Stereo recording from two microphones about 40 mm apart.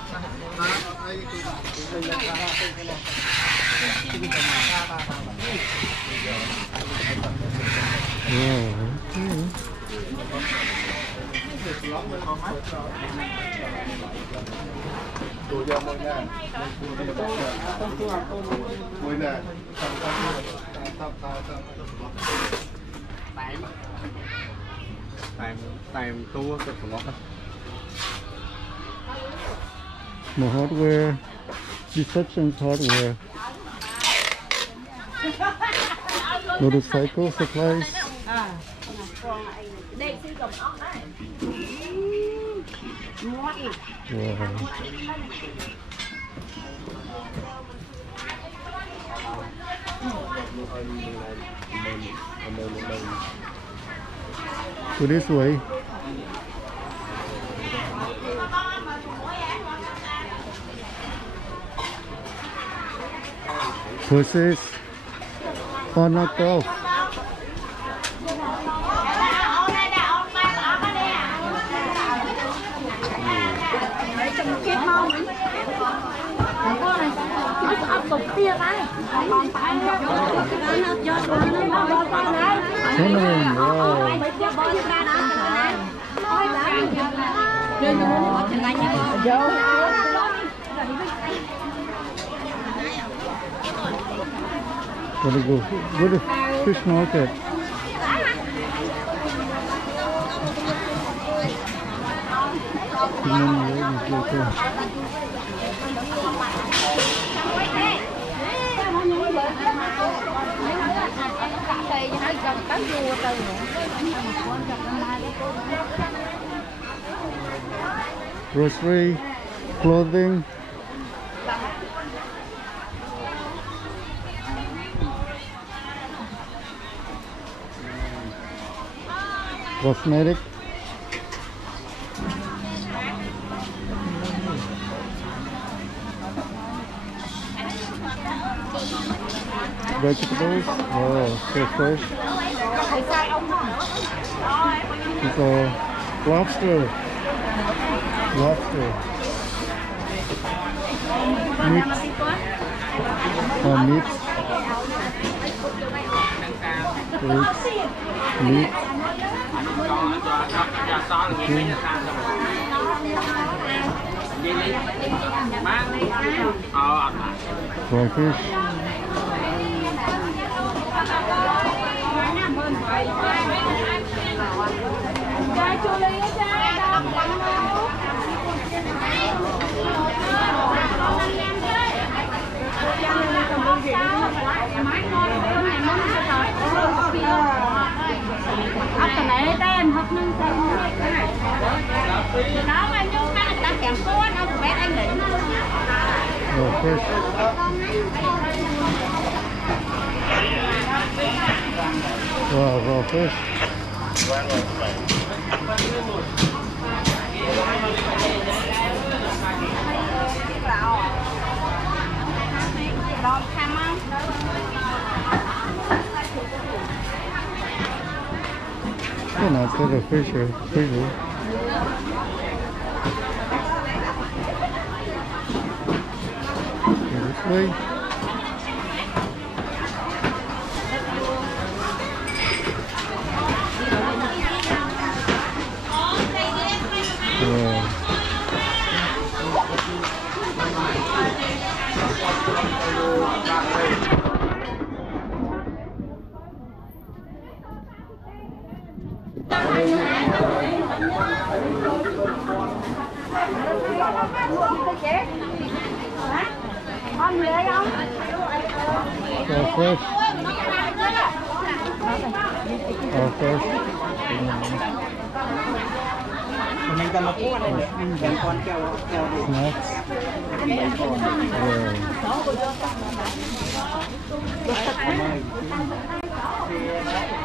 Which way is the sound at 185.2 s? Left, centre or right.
Left.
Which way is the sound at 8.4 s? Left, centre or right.
Left.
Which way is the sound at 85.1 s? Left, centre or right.
Centre.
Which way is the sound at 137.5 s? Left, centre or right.
Left.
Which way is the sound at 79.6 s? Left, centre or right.
Left.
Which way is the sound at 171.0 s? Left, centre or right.
Left.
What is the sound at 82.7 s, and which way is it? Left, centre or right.
Chatter, centre.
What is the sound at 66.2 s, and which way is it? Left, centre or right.
Speech, left.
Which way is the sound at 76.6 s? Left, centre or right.
Left.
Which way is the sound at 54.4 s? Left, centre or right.
Centre.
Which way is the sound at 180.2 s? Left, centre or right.
Left.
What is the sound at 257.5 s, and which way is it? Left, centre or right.
Speech, centre.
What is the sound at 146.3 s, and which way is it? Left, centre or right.
Speech, centre.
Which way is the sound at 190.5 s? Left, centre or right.
Left.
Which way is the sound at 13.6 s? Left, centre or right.
Centre.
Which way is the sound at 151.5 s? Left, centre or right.
Left.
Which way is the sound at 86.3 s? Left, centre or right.
Centre.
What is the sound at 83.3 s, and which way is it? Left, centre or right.
Speech, left.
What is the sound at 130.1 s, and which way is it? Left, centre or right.
Speech, centre.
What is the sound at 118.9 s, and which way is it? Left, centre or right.
Speech, left.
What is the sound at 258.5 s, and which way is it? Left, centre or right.
Chatter, centre.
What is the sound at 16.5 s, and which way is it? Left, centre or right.
Speech, left.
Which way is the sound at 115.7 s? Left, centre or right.
Left.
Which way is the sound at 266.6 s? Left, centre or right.
Centre.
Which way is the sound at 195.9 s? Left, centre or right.
Left.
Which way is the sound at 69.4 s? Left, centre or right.
Left.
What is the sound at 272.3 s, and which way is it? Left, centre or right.
Speech, centre.